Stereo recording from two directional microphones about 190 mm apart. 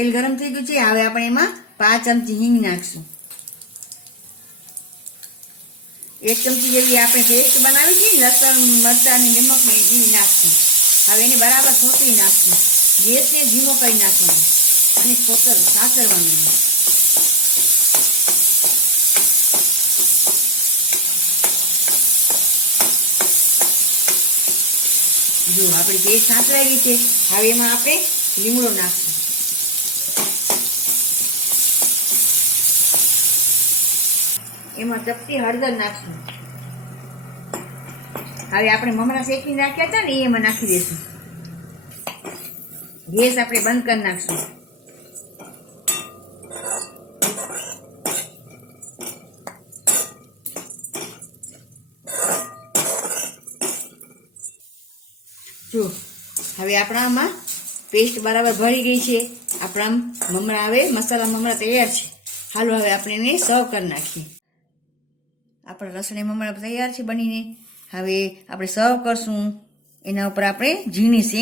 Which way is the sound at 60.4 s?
35° left (ahead or behind).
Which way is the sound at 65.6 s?
Centre (ahead or behind).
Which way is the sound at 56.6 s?
40° left (ahead or behind).